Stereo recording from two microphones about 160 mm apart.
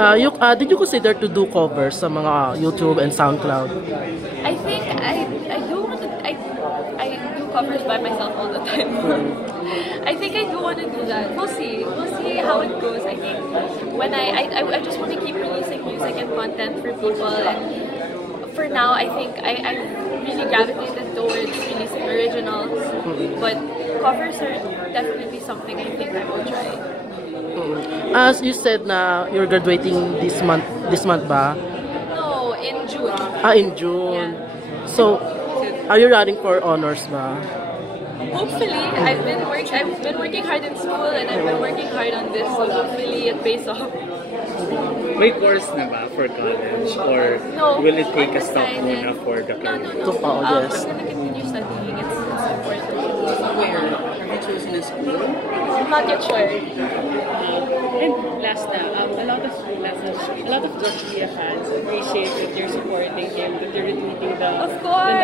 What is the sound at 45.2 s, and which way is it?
Speech, 90° left.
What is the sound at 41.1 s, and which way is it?
A woman's voice, 5° left (ahead or behind).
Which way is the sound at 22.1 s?
5° left (ahead or behind).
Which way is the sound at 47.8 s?
75° left (ahead or behind).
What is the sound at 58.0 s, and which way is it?
A woman's voice, 60° right (ahead or behind).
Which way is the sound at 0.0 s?
10° right (ahead or behind).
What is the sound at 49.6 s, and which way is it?
Speech, 5° left (ahead or behind).